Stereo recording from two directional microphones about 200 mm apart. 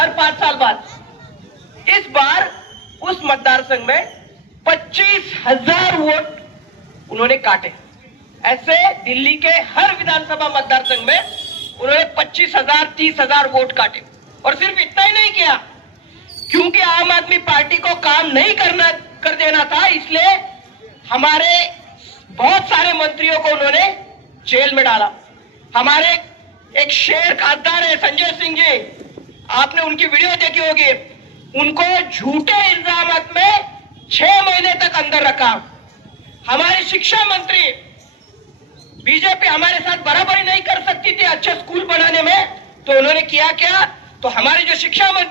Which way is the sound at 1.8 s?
25° left (ahead or behind).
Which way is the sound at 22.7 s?
25° left (ahead or behind).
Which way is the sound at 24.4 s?
25° left (ahead or behind).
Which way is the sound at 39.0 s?
30° left (ahead or behind).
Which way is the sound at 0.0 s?
25° left (ahead or behind).